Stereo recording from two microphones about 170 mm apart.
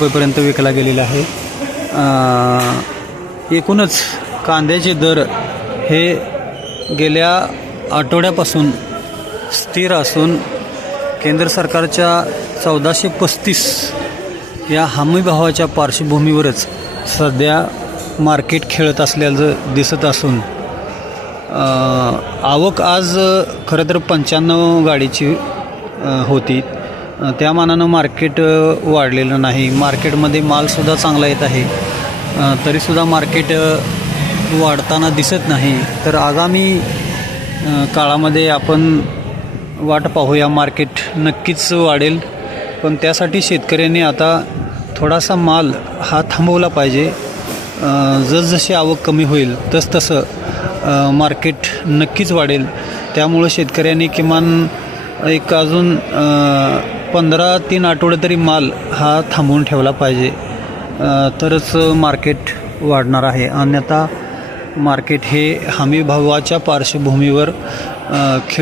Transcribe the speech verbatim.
रुपयेपर्यंत विकला गेलेला आहे। एकूणच कांद्याचे दर हे गेल्या आठवड्यापासून स्थिर असून केंद्र सरकारच्या चौदाशे पस्तीस या हमी भावाच्या पार्श्वभूमीवरच सध्या मार्केट खेळत असल्याचं दिसत असून आवक आज खरं तर पंच्याण्णव गाडीची होती, त्या मानानं मार्केट वाढलेलं नाही। मार्केटमध्ये मालसुद्धा चांगला येत आहे, तरीसुद्धा मार्केट वाढताना दिसत नाही। तर आगामी काळामध्ये आपण वाट पाहूया, मार्केट नक्कीच वाढेल, पण त्यासाठी शेतकऱ्यांनी आता थोडासा माल हा थांबवला पाहिजे। जसजशी आवक कमी होईल तसतसं मार्केट नक्कीच वाढेल। त्यामुळं शेतकऱ्यांनी किमान एक अजून पंधरा तीन आठवडे तरी माल हा थांबवून ठेवला पाहिजे, तरच मार्केट वाढणार आहे। अन्यथा मार्केट हे हमी भावाच्या पार्श्वभूमीवर खेळ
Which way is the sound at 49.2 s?
5° right (ahead or behind).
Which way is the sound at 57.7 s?
5° right (ahead or behind).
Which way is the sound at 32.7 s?
5° left (ahead or behind).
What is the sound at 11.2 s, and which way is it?
Speech, 15° left (ahead or behind).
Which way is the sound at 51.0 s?
40° right (ahead or behind).